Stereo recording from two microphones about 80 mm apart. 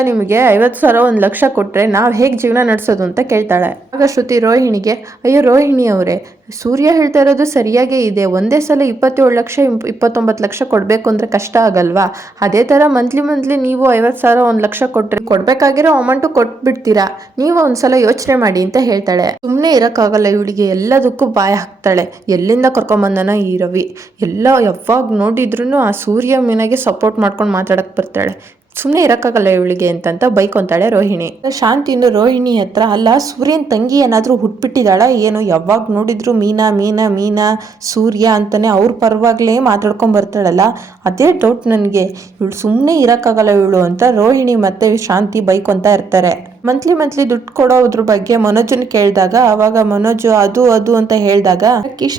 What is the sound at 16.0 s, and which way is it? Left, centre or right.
A woman's voice, centre.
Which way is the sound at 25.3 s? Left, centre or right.
Right.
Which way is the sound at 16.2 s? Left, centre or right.
Right.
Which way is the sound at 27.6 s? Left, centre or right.
Right.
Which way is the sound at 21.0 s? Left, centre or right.
Right.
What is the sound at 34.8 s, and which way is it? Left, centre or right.
A woman's voice, right.